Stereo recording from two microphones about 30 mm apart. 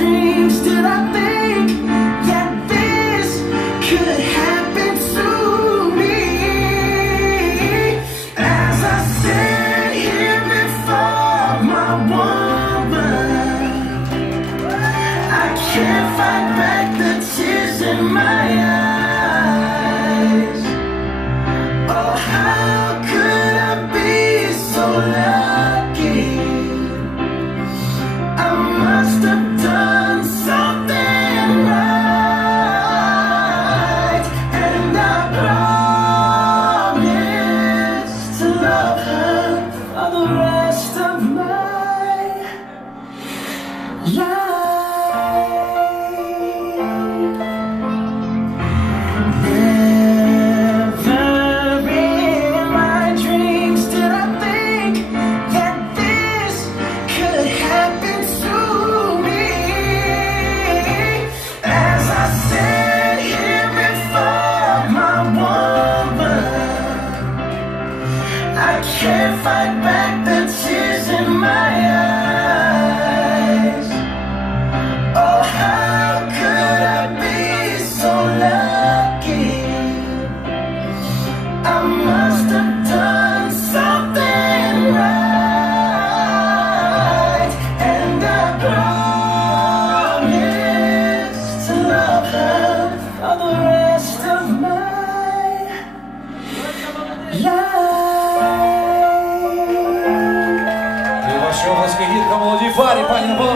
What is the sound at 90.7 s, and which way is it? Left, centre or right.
Music, right.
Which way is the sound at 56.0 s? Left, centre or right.
Centre.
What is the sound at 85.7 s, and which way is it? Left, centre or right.
Music, right.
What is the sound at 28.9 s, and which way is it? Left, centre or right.
Music, centre.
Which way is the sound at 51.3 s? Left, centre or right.
Centre.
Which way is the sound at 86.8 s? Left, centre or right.
Right.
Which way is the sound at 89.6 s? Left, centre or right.
Centre.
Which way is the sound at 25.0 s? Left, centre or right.
Right.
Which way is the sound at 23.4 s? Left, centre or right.
Right.